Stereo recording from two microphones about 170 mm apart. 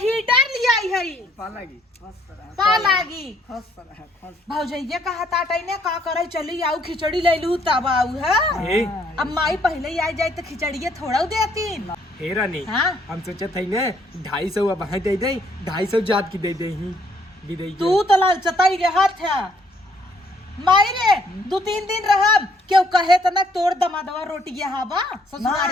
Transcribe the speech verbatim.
Heater लिया है पालागी पालागी भाऊजी ये कहा ताटाई ने का करे चली आऊ खिचड़ी ले लू तब आऊ है अब माई पहले ही आ जाए तो खिचड़ी थोड़ा देती हे रानी हाँ? हम सोचे थे ने ढाई सौ अब दे दे ढाई सौ जात की दे दे तू तो लालचताई के हाथ है माई रे दो तीन दिन रहा क्यों कहे तो ना तोड़ दमा दवा रोटी यहाँ बा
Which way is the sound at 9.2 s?
Centre (ahead or behind).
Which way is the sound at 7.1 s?
30° right (ahead or behind).